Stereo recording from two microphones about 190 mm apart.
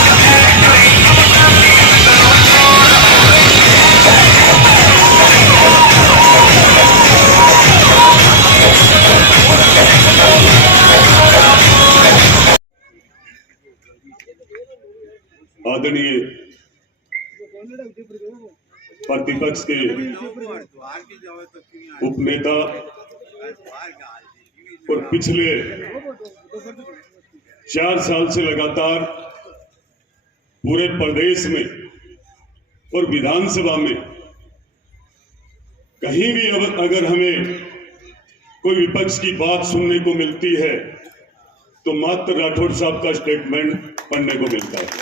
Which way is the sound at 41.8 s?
50° left (ahead or behind).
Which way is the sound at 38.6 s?
50° left (ahead or behind).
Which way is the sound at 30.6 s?
50° left (ahead or behind).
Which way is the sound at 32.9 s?
50° left (ahead or behind).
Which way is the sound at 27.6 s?
50° left (ahead or behind).